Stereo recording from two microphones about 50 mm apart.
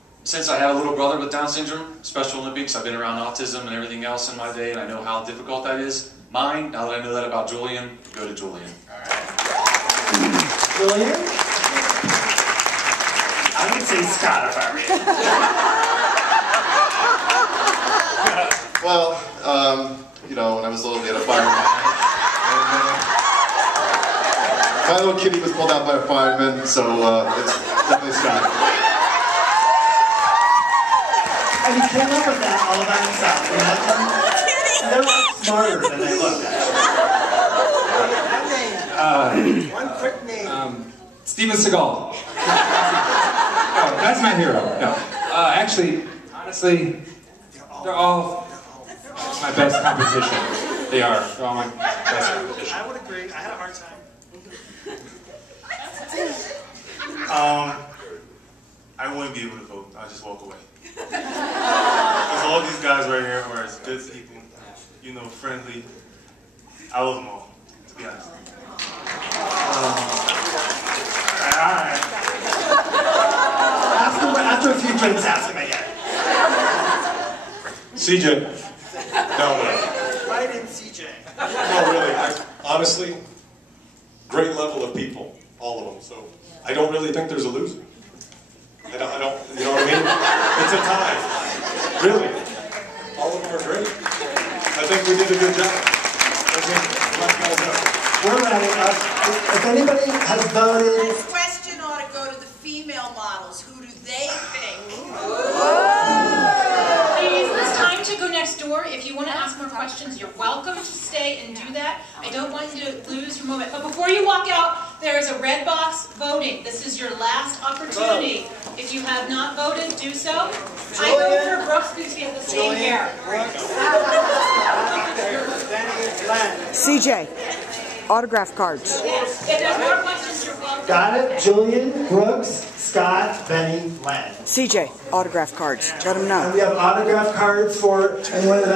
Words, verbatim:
Since I had a little brother with Down syndrome, Special Olympics, I've been around autism and everything else in my day, and I know how difficult that is. Mine, now that I know that about Julian, go to Julian. All right. Julian? I would say Scott if I were you. Well, um, you know, when I was little, they had a fireman. My little kitty was pulled out by a fireman, so uh, it's definitely Scott. And he came up with that all by himself. You know? They're like smarter than they look at. Uh, One quick name. Um, Steven Seagal. Oh, that's my hero. No, uh, actually, honestly, they're all my best competition. They are. They're all my best competition. I would agree. I had a hard time. Um, I wouldn't be able to vote. I'd just walk away. Because all these guys right here are as good people, you know, friendly. I love them all, to be honest. Um, Alright. After, after a few drinks, ask him again. C J. No, no. Right in C J. No, really. I, honestly, great level of people, all of them. So I don't really think there's a loser. I don't, I don't, you know what I mean? It's a tie. Really. All of them are great. I think we did a good job. I think, We're ready. Uh, if anybody has voted... This question ought to go to the female models. Who do they think? Ladies, it's time to go next door. If you want to ask more questions, you're welcome to stay and do that. I don't want you to lose your moment. But before you walk out, there is a red box voting. This is your last opportunity. If you have not voted, do so. I vote for Brooks because we have the same hair. C J, autograph cards. Yes. If there's more questions, you're welcome. Got it. Julian, Brooks, Scott, Benny, Len. C J, autograph cards. Let them know. And we have autograph cards for anyone that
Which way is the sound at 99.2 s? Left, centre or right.
Left.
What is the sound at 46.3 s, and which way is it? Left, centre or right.
A man's voice, centre.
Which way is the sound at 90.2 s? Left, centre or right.
Right.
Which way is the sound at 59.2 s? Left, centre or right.
Centre.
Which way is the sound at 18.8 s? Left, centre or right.
Centre.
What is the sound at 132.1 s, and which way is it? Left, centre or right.
Speech, right.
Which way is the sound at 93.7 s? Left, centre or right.
Right.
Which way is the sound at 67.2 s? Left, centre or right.
Centre.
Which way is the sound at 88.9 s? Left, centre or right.
Centre.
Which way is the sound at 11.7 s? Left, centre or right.
Centre.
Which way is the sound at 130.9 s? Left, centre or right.
Right.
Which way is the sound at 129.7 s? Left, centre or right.
Centre.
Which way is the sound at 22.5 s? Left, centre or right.
Right.